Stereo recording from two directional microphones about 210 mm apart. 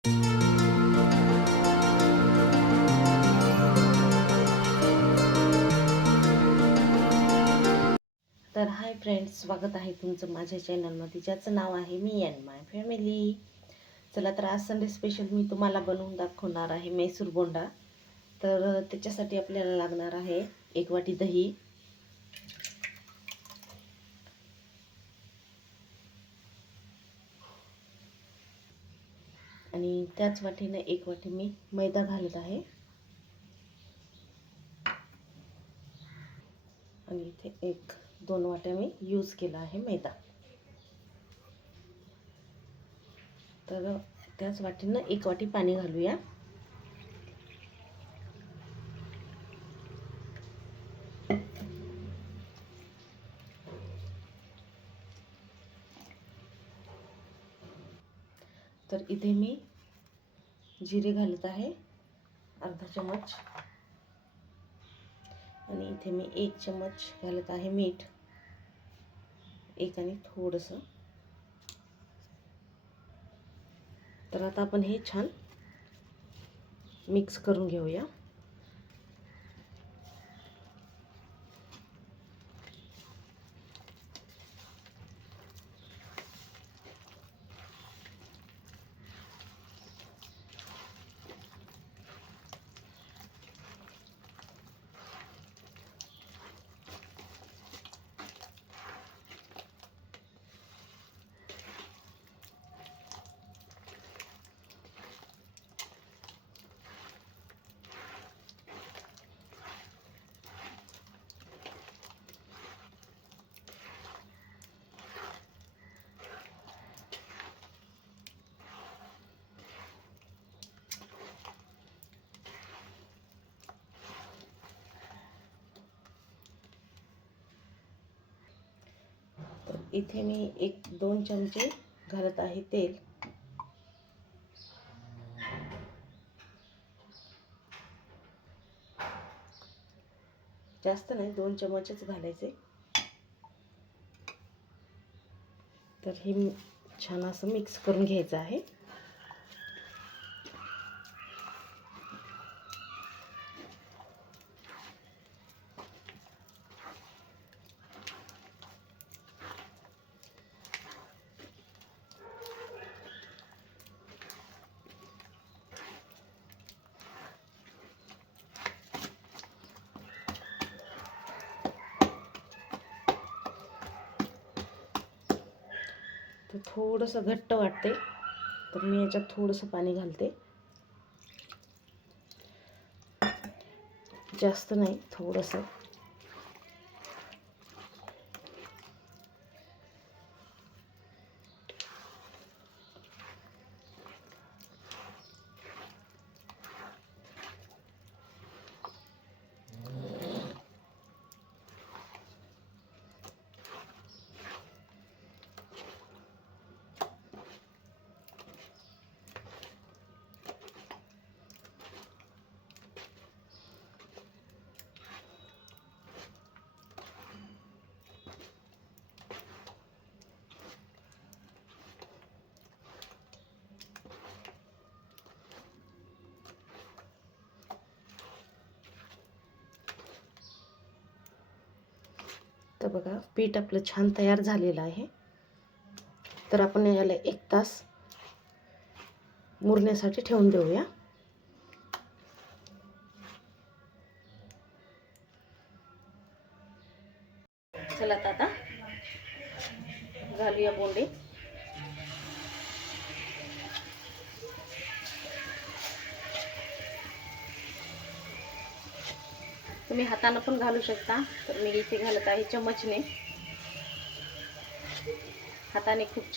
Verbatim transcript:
तर hi friends, स्वागत आहे तुमचं माझ्या चॅनलमध्ये ज्याचं नाव आहे मी अँड माय फॅमिली. चला तर आज संडे स्पेशल मी तुम्हाला बनवून दाखवणार आहे मैसूर बोंडा. तर त्याच्यासाठी आपल्याला लागणार आहे एक वाटी दही, आणि त्याच वाटीने एक वाटी मी मैदा घालत आहे, आणि इथे एक दोन वाट्या मी यूज केला आहे मैदा. तर त्याच वाटीनं एक वाटी पाणी घालूया. तर इथे मी जिरे घालत आहे अर्धा चम्मच, आणि इथे मी एक चम्मच घालत आहे मीठ, एक आणि थोडंसं. तर आता आपण हे छान मिक्स करून घेऊया. इथे मी एक दोन चमचे घालत आहे तेल, जास्त नाही, दोन चमचच घालायचे. तर हे छान असं मिक्स करून घ्यायचं आहे. तर थोडंसं घट्ट वाटते, तर मी याच्यात थोडंसं पाणी घालते, जास्त नाही, थोडंसं. तर बघा पीठ आपलं छान तयार झालेलं आहे. तर आपण याला एक तास मुरण्यासाठी ठेवून देऊया. चला आता घालूया बोंडे. तुम्ही हाताने पण घालू शकता, तर मी इथे घालत आहे चमचने. हाताने खूप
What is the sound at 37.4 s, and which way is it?
Speech, 25° left (ahead or behind).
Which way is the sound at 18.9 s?
20° left (ahead or behind).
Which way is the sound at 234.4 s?
20° left (ahead or behind).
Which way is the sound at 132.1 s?
40° left (ahead or behind).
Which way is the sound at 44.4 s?
20° left (ahead or behind).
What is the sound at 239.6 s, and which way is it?
Speech, 20° left (ahead or behind).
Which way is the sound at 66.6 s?
30° left (ahead or behind).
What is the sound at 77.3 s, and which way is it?
Speech, 25° left (ahead or behind).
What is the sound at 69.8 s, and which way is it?
A woman's voice, 35° left (ahead or behind).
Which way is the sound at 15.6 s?
20° left (ahead or behind).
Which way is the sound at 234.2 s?
5° left (ahead or behind).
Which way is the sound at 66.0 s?
35° left (ahead or behind).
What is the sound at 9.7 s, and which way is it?
A woman's voice, 15° left (ahead or behind).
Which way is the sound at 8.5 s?
20° left (ahead or behind).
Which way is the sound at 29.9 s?
25° left (ahead or behind).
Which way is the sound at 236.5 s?
20° left (ahead or behind).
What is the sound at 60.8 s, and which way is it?
A woman's voice, 30° left (ahead or behind).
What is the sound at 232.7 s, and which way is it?
Speech, 20° left (ahead or behind).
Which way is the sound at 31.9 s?
30° left (ahead or behind).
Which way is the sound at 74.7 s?
30° left (ahead or behind).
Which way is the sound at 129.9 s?
40° left (ahead or behind).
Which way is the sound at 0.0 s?
Centre (ahead or behind).